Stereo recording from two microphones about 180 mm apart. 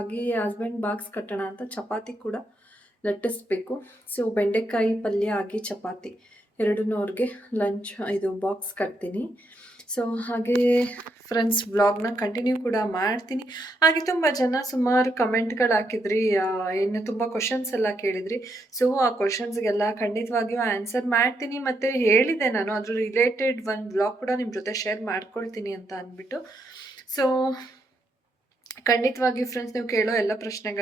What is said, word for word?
ಹಾಗೆ husband box ಕಟ್ಟೋಣ ಅಂತ ಚಪಾತಿ ಕೂಡ ಲಟ್ಟಿಸ್ಬೇಕು. ಸೊ ಬೆಂಡೆಕಾಯಿ ಪಲ್ಯ ಆಗಿ ಚಪಾತಿ ಎರಡನ್ನೂ ಅವ್ರಿಗೆ ಲಂಚ್ ಇದು ಬಾಕ್ಸ್ ಕಟ್ತೀನಿ. ಸೊ ಹಾಗೆ ಫ್ರೆಂಡ್ಸ್ ವ್ಲಾಗ್ನ ಕಂಟಿನ್ಯೂ ಕೂಡ ಮಾಡ್ತೀನಿ. ಹಾಗೆ ತುಂಬ ಜನ ಸುಮಾರು ಕಮೆಂಟ್ಗಳು ಹಾಕಿದ್ರಿ, ಇನ್ನು ತುಂಬ ಕ್ವಶನ್ಸ್ ಎಲ್ಲ ಕೇಳಿದ್ರಿ. ಸೊ ಆ ಕ್ವಶನ್ಸ್ಗೆಲ್ಲ ಖಂಡಿತವಾಗಿಯೂ ಆನ್ಸರ್ ಮಾಡ್ತೀನಿ. ಮತ್ತು ಹೇಳಿದೆ ನಾನು ಅದ್ರ ರಿಲೇಟೆಡ್ ಒಂದು ವ್ಲಾಗ್ ಕೂಡ ನಿಮ್ಮ ಜೊತೆ ಶೇರ್ ಮಾಡ್ಕೊಳ್ತೀನಿ ಅಂತ ಅಂದ್ಬಿಟ್ಟು. ಸೊ ಖಂಡಿತವಾಗಿಯೂ ಫ್ರೆಂಡ್ಸ್ ನೀವು ಕೇಳೋ ಎಲ್ಲ ಪ್ರಶ್ನೆಗಳು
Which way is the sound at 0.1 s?
10° left (ahead or behind).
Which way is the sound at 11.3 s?
25° left (ahead or behind).